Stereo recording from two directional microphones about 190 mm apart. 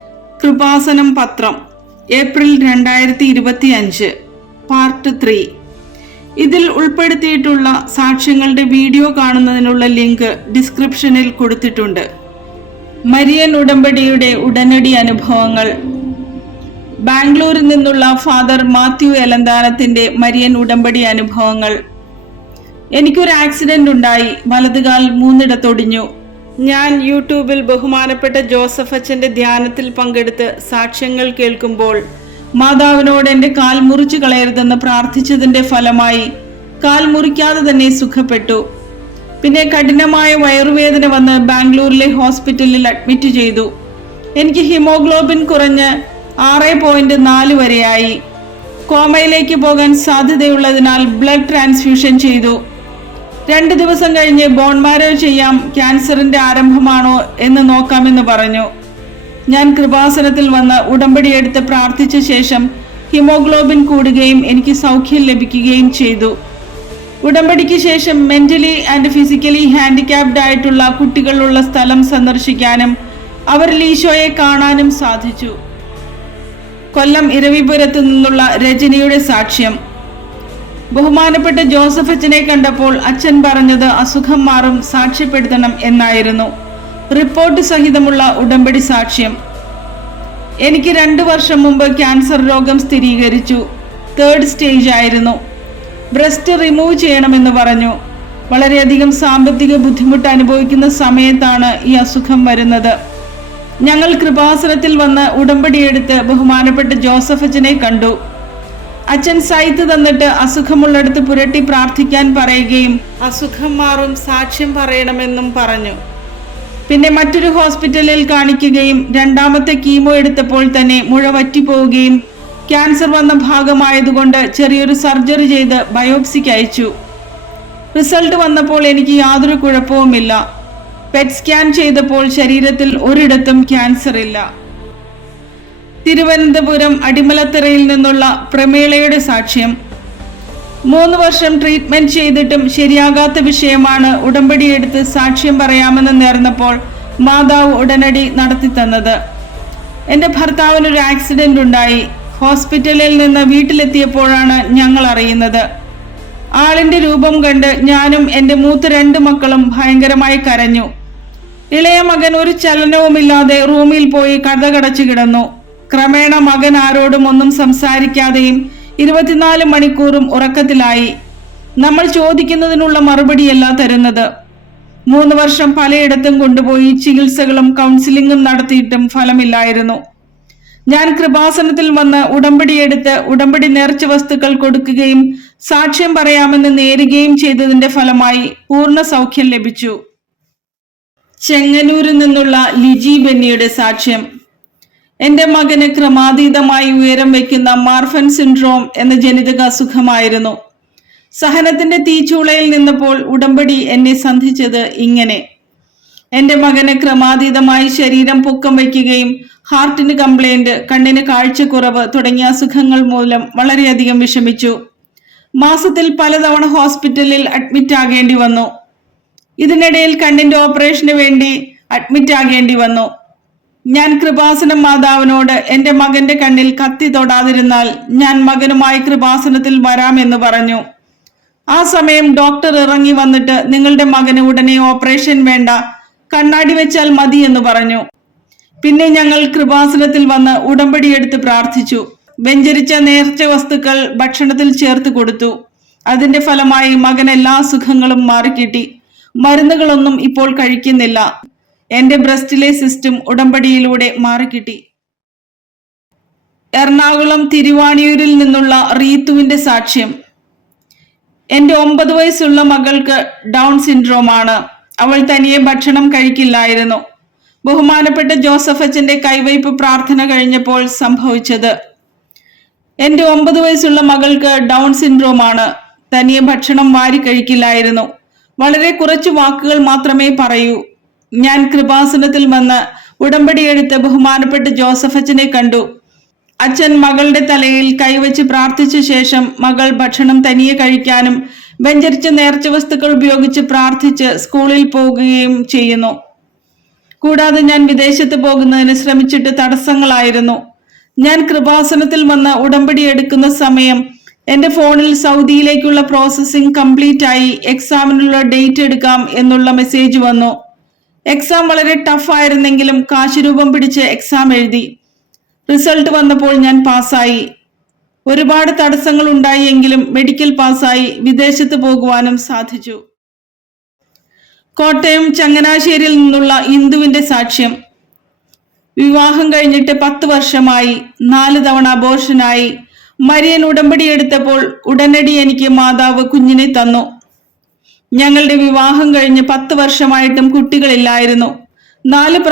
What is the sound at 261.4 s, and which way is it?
A man's voice, 40° right (ahead or behind).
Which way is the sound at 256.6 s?
40° right (ahead or behind).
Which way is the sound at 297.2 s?
40° right (ahead or behind).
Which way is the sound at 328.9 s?
40° right (ahead or behind).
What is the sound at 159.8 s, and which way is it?
A man's voice, 45° right (ahead or behind).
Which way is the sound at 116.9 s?
40° right (ahead or behind).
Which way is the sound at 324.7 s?
40° right (ahead or behind).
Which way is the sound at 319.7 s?
40° right (ahead or behind).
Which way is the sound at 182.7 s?
45° right (ahead or behind).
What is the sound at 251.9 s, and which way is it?
A man's voice, 40° right (ahead or behind).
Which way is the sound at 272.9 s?
40° right (ahead or behind).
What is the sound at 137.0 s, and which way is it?
A woman's voice, 45° right (ahead or behind).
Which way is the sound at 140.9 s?
40° right (ahead or behind).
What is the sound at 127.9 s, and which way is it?
Speech, 40° right (ahead or behind).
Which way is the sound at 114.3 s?
45° right (ahead or behind).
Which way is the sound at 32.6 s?
40° right (ahead or behind).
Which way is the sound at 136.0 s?
45° right (ahead or behind).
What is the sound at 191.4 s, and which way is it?
A man's voice, 35° right (ahead or behind).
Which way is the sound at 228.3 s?
40° right (ahead or behind).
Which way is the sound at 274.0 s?
35° right (ahead or behind).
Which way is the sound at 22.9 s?
40° right (ahead or behind).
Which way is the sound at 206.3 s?
40° right (ahead or behind).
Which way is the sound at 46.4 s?
40° right (ahead or behind).